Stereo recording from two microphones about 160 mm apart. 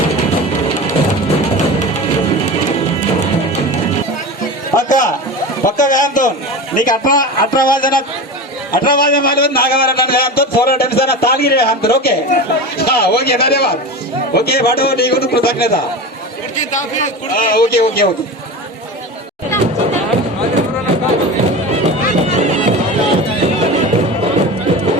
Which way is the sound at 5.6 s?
55° left (ahead or behind).